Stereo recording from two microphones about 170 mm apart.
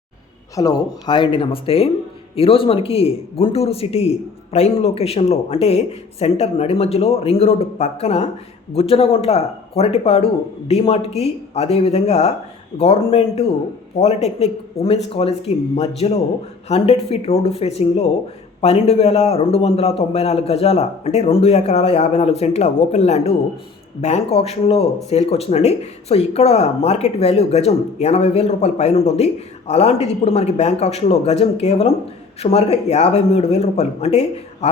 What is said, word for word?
Hello hi అండి, నమస్తే. ఈరోజు మనకి గుంటూరు సిటీ ప్రైమ్ లొకేషన్లో అంటే సెంటర్ నడి మధ్యలో రింగ్ రోడ్డు పక్కన గుజ్జనగుంట్ల కొరటిపాడు డీమార్ట్కి అదేవిధంగా గవర్నమెంటు పాలిటెక్నిక్ ఉమెన్స్ కాలేజ్కి మధ్యలో హండ్రెడ్ ఫీట్ రోడ్డు ఫేసింగ్లో పన్నెండు వేల రెండు వందల తొంభై నాలుగు గజాల అంటే రెండు ఎకరాల యాభై నాలుగు సెంట్ల ఓపెన్ ల్యాండు బ్యాంక్ ఆప్షన్లో సేల్కి వచ్చిందండి. సో ఇక్కడ మార్కెట్ వాల్యూ గజం ఎనభై వేల రూపాయల పైన ఉంటుంది. అలాంటిది ఇప్పుడు మనకి బ్యాంక్ ఆప్షన్లో గజం కేవలం సుమారుగా యాభై మూడు వేల రూపాయలు అంటే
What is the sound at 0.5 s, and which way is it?
Speech, 20° left (ahead or behind).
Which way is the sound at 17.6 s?
35° left (ahead or behind).